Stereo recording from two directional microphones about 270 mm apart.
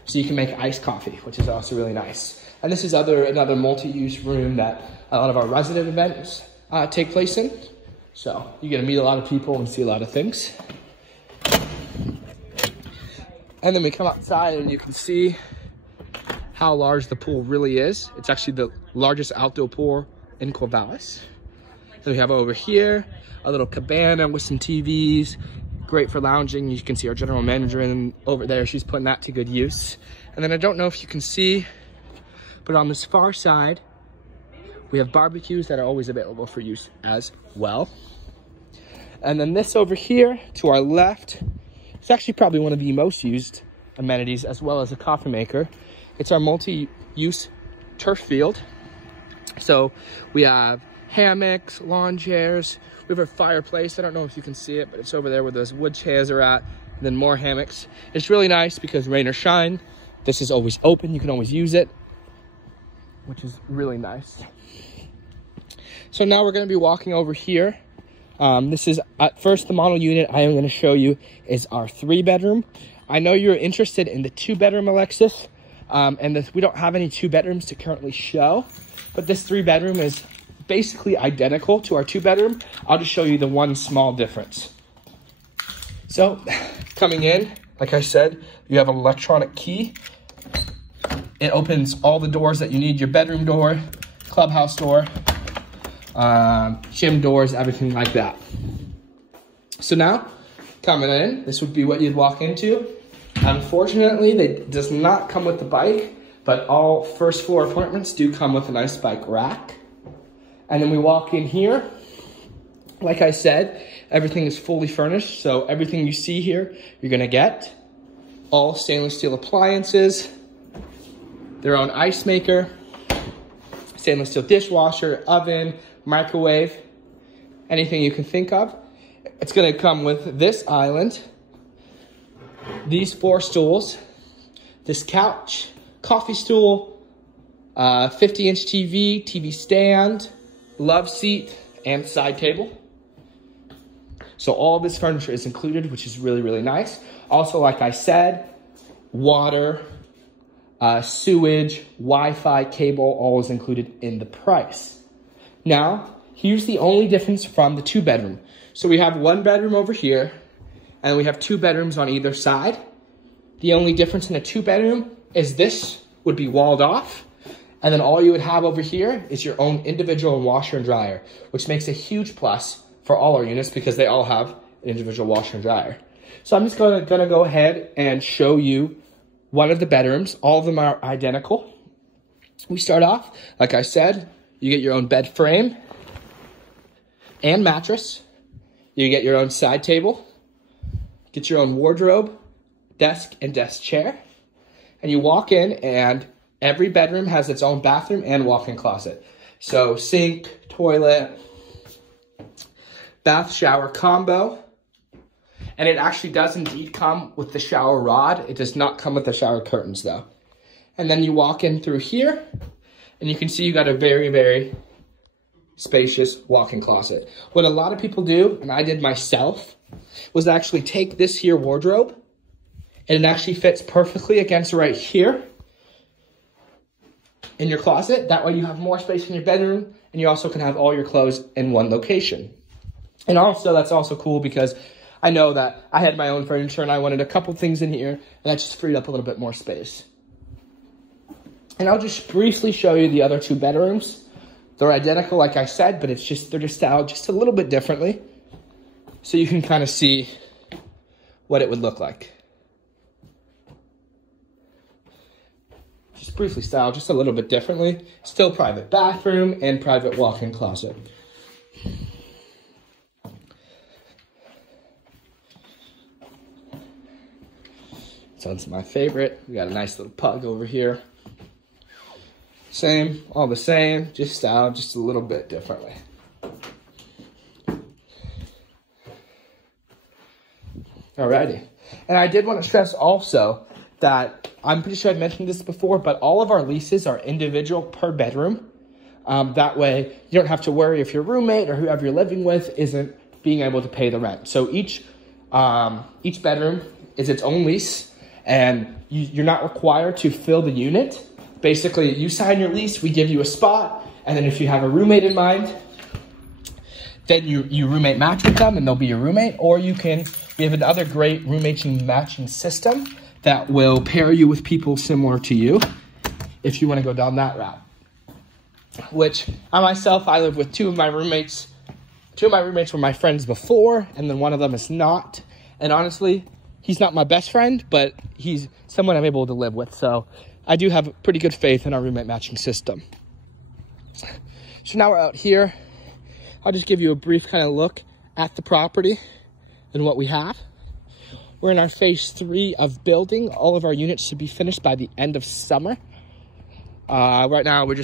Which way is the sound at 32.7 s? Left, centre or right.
Right.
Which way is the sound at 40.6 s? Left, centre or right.
Left.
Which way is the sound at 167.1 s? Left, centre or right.
Centre.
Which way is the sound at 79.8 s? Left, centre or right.
Centre.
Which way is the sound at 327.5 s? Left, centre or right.
Centre.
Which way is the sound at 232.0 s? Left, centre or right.
Left.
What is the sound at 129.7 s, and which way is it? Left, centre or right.
A man's voice, left.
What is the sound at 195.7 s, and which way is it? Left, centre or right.
Speech, left.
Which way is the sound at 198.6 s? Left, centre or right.
Centre.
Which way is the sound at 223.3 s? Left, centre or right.
Centre.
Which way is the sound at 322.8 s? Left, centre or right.
Centre.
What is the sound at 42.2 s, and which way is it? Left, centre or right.
Speech, centre.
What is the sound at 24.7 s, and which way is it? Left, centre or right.
Speech, centre.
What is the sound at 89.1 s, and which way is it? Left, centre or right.
Speech, centre.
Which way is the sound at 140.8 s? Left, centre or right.
Centre.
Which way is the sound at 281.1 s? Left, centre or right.
Centre.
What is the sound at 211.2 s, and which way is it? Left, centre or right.
Speech, left.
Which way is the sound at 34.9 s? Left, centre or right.
Right.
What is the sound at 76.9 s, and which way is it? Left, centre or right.
Speech, centre.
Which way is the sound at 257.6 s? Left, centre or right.
Left.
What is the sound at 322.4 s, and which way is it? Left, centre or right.
Speech, centre.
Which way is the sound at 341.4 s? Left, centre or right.
Left.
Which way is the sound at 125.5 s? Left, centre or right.
Centre.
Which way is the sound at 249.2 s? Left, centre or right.
Centre.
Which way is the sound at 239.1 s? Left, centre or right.
Left.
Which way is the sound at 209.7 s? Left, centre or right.
Left.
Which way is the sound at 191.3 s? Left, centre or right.
Left.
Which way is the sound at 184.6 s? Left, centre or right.
Centre.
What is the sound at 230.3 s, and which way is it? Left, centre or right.
Speech, centre.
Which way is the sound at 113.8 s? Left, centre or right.
Left.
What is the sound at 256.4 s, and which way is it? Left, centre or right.
Speech, centre.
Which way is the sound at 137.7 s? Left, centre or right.
Centre.